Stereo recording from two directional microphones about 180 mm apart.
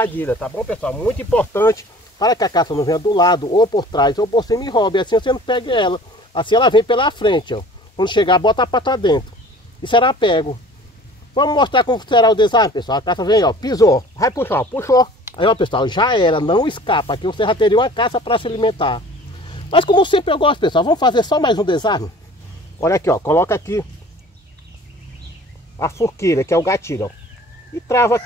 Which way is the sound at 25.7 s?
15° left (ahead or behind).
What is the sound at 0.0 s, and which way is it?
Speech, 10° left (ahead or behind).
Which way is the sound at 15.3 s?
30° left (ahead or behind).